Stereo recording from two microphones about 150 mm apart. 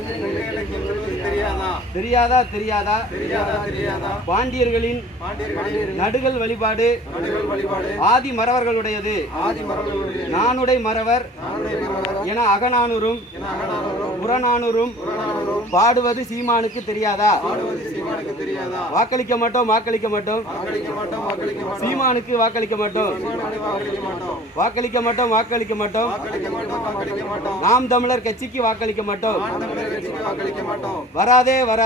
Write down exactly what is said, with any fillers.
தெரியாதா தெரியாதா தெரியாதா தெரியாதா பாண்டியர்களின் நடுகள் வழிபாடு ஆதி மறவர்களுடையது. நானுடை மறவர் என அகநானூறும் புறநானூறும் பாடுவது சீமானுக்கு தெரியாதா? வாக்களிக்க மாட்டோம் வாக்களிக்க மாட்டோம் சீமானுக்கு வாக்களிக்க மாட்டோம் வாக்களிக்க மாட்டோம் வாக்களிக்க மாட்டோம் நாம் தமிழர் கட்சிக்கு வாக்களிக்க மாட்டோம். வராதே வர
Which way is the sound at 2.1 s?
45° left (ahead or behind).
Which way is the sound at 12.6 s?
45° left (ahead or behind).